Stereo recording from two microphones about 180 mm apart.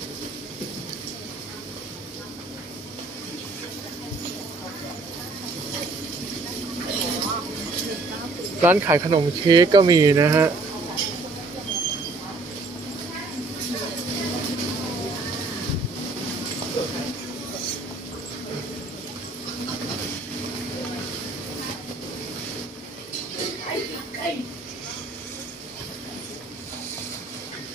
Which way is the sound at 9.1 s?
25° right (ahead or behind).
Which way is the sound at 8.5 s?
15° right (ahead or behind).